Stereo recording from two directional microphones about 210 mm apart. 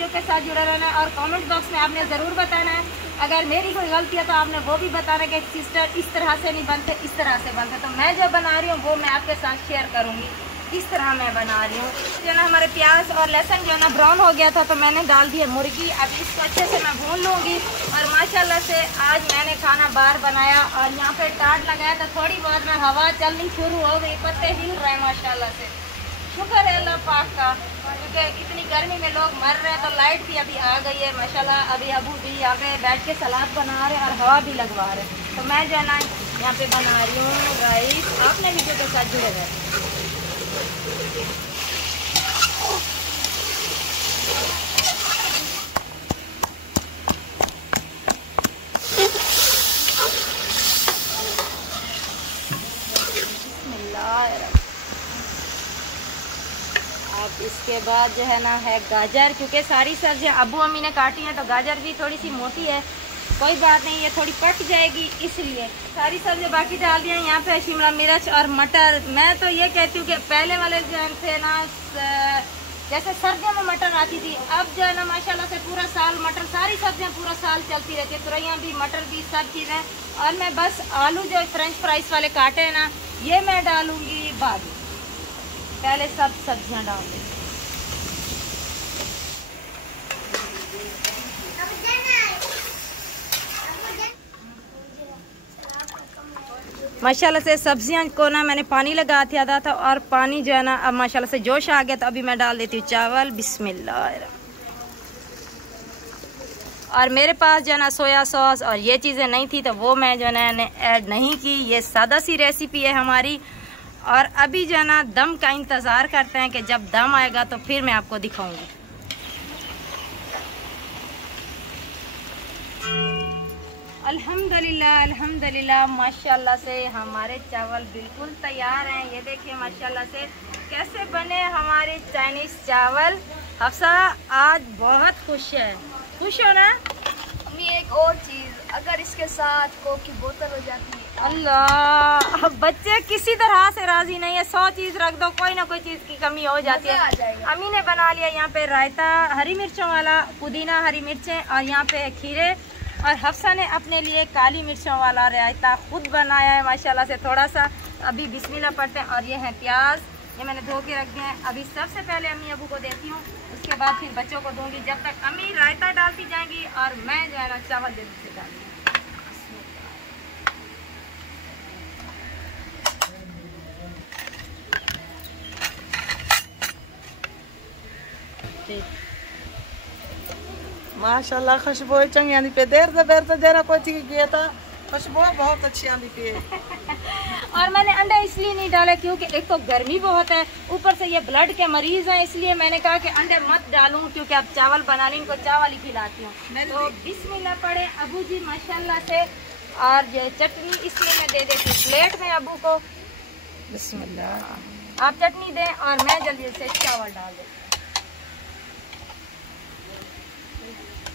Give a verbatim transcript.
के साथ जुड़ा रहना है और कमेंट बॉक्स में आपने ज़रूर बताना है। अगर मेरी कोई गलती है तो आपने वो भी बताना कि सिस्टर इस तरह से नहीं बनते, इस तरह से बनते। तो मैं जो बना रही हूँ वो मैं आपके साथ शेयर करूँगी, इस तरह मैं बना रही हूँ। जो ना हमारे प्याज और लहसुन जो है ना ब्राउन हो गया था तो मैंने डाल दिया मुर्गी। अब इसको अच्छे से मैं भून लूँगी। और माशाल्लाह से आज मैंने खाना बाहर बनाया और यहाँ पे टाट लगाया तो थोड़ी बहुत में हवा चलनी शुरू हो गई, पत्ते हिल रहे हैं माशाल्लाह से। शुक्र है अल्लाह पाक का, क्योंकि इतनी गर्मी में लोग मर रहे हैं। तो लाइट भी अभी आ गई है माशाल्लाह। अभी अबू भी यहाँ पे बैठ के सलाद बना रहे हैं और हवा भी लगवा रहे हैं। तो मैं जो है ना यहाँ पे बना रही हूँ राइस। आपने वीडियो के साथ जुड़े रहे। अब इसके बाद जो है ना है गाजर, क्योंकि सारी सब्जियां अबू अम्मी ने काटी हैं तो गाजर भी थोड़ी सी मोटी है, कोई बात नहीं, ये थोड़ी पक जाएगी इसलिए सारी सब्जियां बाकी डाल दी हैं। यहाँ पे शिमला मिर्च और मटर। मैं तो ये कहती हूँ कि पहले वाले जो थे ना जैसे सर्दियों में मटर आती थी, अब जो है ना माशाल्लाह से पूरा साल मटर, सारी सब्जियां पूरा साल चलती रहती है, तुरैयाँ भी मटर भी सब चीज़ें। और मैं बस आलू जो फ्रेंच फ्राइज वाले काटे हैं ना ये मैं डालूँगी बाद में, पहले सब सब्जियां डाल दें। माशाल्लाह से सब्जियां को ना मैंने पानी लगा दिया था और पानी जो है ना अब माशाल्लाह से जोश आ गया। तो अभी मैं डाल देती हूँ चावल। बिस्मिल्लाह। और मेरे पास जो है ना सोया सॉस और ये चीज़ें नहीं थी तो वो मैं जो है ना ऐड नहीं की। ये सादा सी रेसिपी है हमारी। और अभी जो है ना दम का इंतज़ार करते हैं कि जब दम आएगा तो फिर मैं आपको दिखाऊंगी। अल्हम्दुलिल्लाह अल्हम्दुलिल्लाह माशाल्लाह से हमारे चावल बिल्कुल तैयार हैं। ये देखिए माशाल्लाह से कैसे बने हमारे चाइनीज़ चावल। हफ्सा आज बहुत खुश है, खुश हो ना? अम्मी एक और चीज़, अगर इसके साथ कोक की बोतल हो जाती है। अल्लाह, बच्चे किसी तरह से राजी नहीं है। सौ चीज़ रख दो, कोई ना कोई चीज़ की कमी हो जाती है। अम्मी ने बना लिया यहाँ पे रायता हरी मिर्चों वाला, पुदीना हरी मिर्चें और यहाँ पे खीरे। और हफ्सा ने अपने लिए काली मिर्चों वाला रायता खुद बनाया है माशाल्लाह से थोड़ा सा। अभी बिस्मिल्लाह पढ़ते हैं। और ये है प्याज, ये मैंने धो के रख दिए हैं। अभी सबसे पहले अम्मी अबू को देती हूँ, उसके बाद फिर बच्चों को दूंगी। जब तक अम्मी रायता डालती जाएंगी और मैं जो है ना चावल जल्दी से डालूंगी। माशाल्लाह खुशबू चंगी आंदी पे। देर से देर से देर कोई चीज किया था, खुशबू बहुत अच्छी आंदी पे। और मैंने अंडा इसलिए नहीं डाला क्योंकि एक तो गर्मी बहुत है, ऊपर से ये ब्लड के मरीज हैं, इसलिए मैंने कहा कि अंडे मत डालूं। क्योंकि अब चावल बना ली, इनको चावल ही खिलाती हूँ। तो बिस्मिल्लाह पढ़े अबू जी माशाल्लाह से। और ये चटनी इसमें मैं दे देती हूँ प्लेट में अबू को। बिस्मिल्लाह। आप चटनी दें और मैं जल्दी से चावल डाल दूँ।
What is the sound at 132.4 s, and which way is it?
A woman's voice, 15° right (ahead or behind).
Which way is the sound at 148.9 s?
5° right (ahead or behind).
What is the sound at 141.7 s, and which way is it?
Speech, 5° left (ahead or behind).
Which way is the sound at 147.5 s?
15° left (ahead or behind).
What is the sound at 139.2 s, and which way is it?
Speech, 10° left (ahead or behind).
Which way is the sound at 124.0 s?
30° right (ahead or behind).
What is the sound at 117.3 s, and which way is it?
Speech, 5° left (ahead or behind).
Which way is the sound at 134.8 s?
45° right (ahead or behind).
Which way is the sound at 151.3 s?
Centre (ahead or behind).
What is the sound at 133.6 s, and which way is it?
Speech, 5° right (ahead or behind).